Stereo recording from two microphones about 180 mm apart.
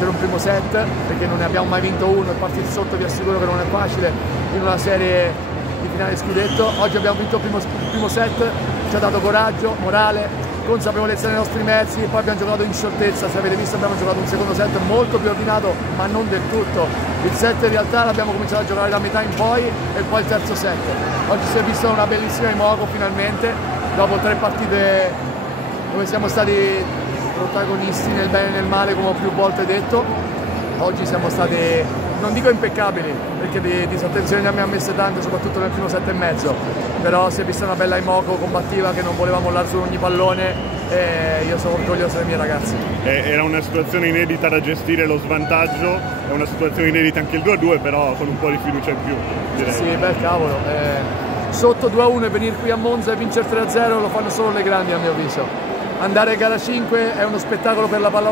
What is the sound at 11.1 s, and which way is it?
Speech, 15° left (ahead or behind).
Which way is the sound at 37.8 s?
15° left (ahead or behind).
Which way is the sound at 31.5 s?
15° left (ahead or behind).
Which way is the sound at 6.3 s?
15° left (ahead or behind).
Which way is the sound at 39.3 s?
10° left (ahead or behind).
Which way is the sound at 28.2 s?
15° left (ahead or behind).